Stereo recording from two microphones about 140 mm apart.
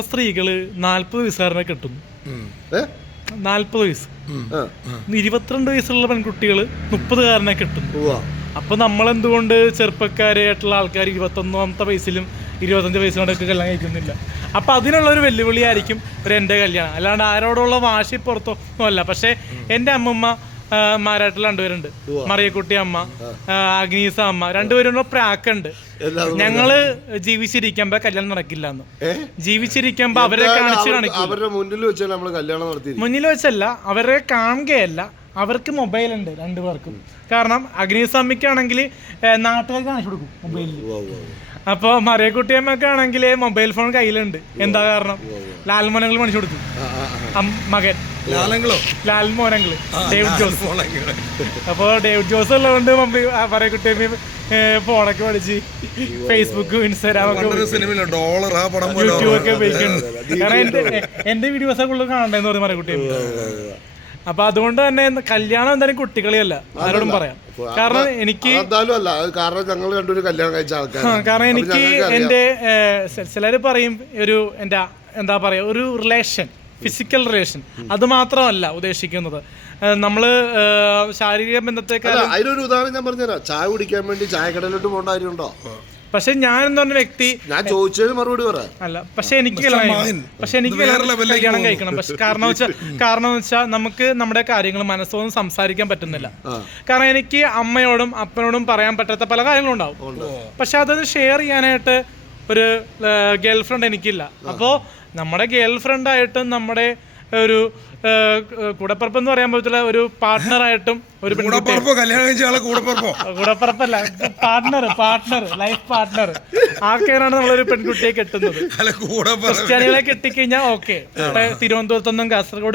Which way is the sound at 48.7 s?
15° left (ahead or behind).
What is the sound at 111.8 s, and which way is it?
Speech, 30° right (ahead or behind).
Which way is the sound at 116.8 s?
15° left (ahead or behind).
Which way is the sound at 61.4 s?
5° left (ahead or behind).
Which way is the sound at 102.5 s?
15° left (ahead or behind).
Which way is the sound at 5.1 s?
10° left (ahead or behind).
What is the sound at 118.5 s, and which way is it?
Speech, 35° right (ahead or behind).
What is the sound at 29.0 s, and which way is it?
A man's voice, 10° right (ahead or behind).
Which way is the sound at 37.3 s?
10° left (ahead or behind).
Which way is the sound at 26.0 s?
10° right (ahead or behind).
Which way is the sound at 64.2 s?
20° left (ahead or behind).